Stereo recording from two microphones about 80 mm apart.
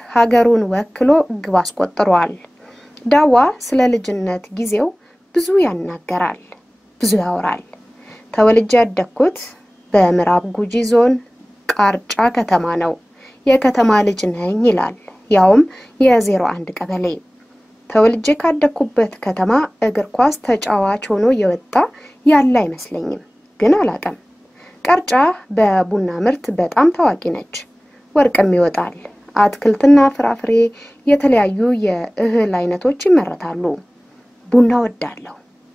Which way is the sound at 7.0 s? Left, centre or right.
Centre.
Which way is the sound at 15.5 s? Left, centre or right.
Centre.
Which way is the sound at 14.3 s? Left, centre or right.
Centre.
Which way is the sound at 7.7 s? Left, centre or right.
Centre.